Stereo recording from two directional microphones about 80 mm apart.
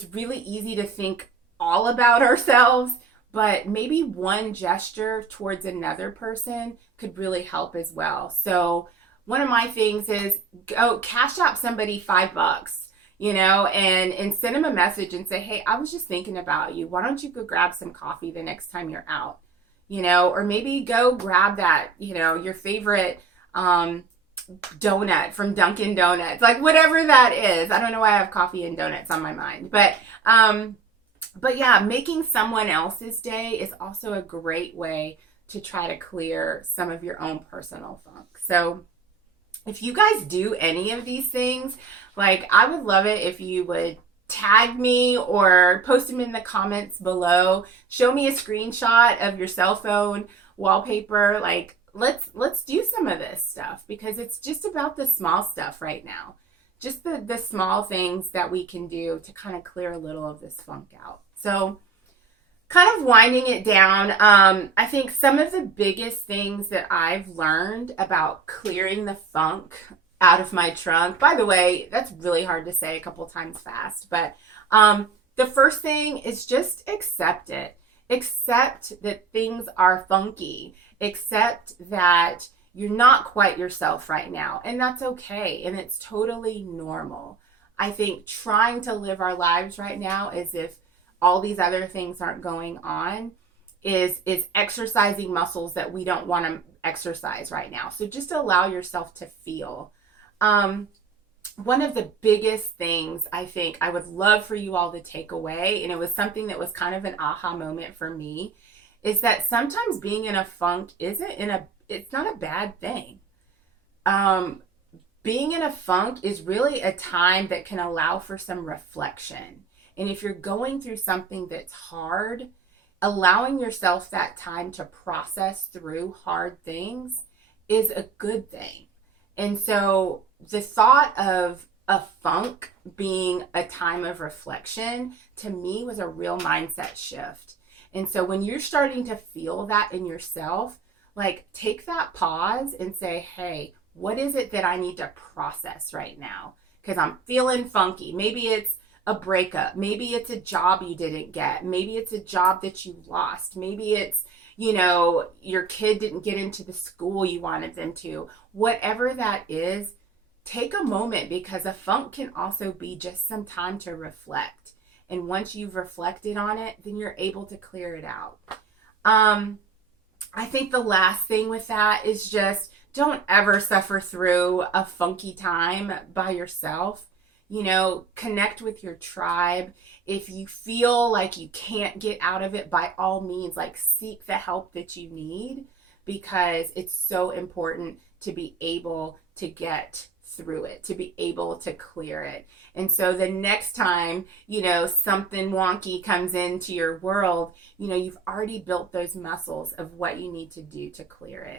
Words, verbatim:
It's really easy to think all about ourselves, but maybe one gesture towards another person could really help as well. So one of my things is go cash out somebody five bucks, you know, and, and send them a message and say, hey, I was just thinking about you. Why don't you go grab some coffee the next time you're out, you know, or maybe go grab that, you know, your favorite um, donut from Dunkin' Donuts, like whatever that is. I don't know why I have coffee and donuts on my mind, but, um, but yeah, making someone else's day is also a great way to try to clear some of your own personal funk. So if you guys do any of these things, like I would love it if you would tag me or post them in the comments below. Show me a screenshot of your cell phone wallpaper. Like let's let's do some of this stuff, because it's just about the small stuff right now. Just the, the small things that we can do to kind of clear a little of this funk out. So kind of winding it down, um, I think some of the biggest things that I've learned about clearing the funk out of my trunk, by the way, that's really hard to say a couple times fast, but um, the first thing is just accept it. Accept that things are funky. Accept that you're not quite yourself right now, and that's okay, and it's totally normal. I think trying to live our lives right now as if all these other things aren't going on is is exercising muscles that we don't want to exercise right now. So just allow yourself to feel. Um, one of the biggest things I think I would love for you all to take away, and it was something that was kind of an aha moment for me, is that sometimes being in a funk isn't in a it's not a bad thing. Um, being in a funk is really a time that can allow for some reflection. And if you're going through something that's hard, allowing yourself that time to process through hard things is a good thing. And so the thought of a funk being a time of reflection, to me, was a real mindset shift. And so when you're starting to feel that in yourself, like take that pause and say, hey, what is it that I need to process right now? Because I'm feeling funky. Maybe it's a breakup. Maybe it's a job you didn't get. Maybe it's a job that you lost. Maybe it's, you know, your kid didn't get into the school you wanted them to. Whatever that is, take a moment, because a funk can also be just some time to reflect. And once you've reflected on it, then you're able to clear it out. Um, I think the last thing with that is just don't ever suffer through a funky time by yourself. You know, connect with your tribe. If you feel like you can't get out of it, by all means, like seek the help that you need, because it's so important to be able to get through it, to be able to clear it. And so the next time, you know, something wonky comes into your world, you know, you've already built those muscles of what you need to do to clear it.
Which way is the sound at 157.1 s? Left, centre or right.
Left.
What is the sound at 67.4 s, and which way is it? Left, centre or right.
Speech, left.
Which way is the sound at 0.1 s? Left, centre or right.
Left.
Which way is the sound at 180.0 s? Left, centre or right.
Left.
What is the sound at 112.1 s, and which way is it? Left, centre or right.
Speech, left.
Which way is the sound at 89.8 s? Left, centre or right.
Left.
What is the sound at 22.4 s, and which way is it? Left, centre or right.
A woman's voice, left.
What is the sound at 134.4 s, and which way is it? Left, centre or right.
Speech, left.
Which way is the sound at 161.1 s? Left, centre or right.
Left.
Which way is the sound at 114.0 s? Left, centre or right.
Left.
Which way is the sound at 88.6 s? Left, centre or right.
Left.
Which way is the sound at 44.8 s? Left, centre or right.
Left.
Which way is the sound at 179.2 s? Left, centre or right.
Left.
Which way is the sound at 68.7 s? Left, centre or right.
Left.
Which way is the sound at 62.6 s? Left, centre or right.
Left.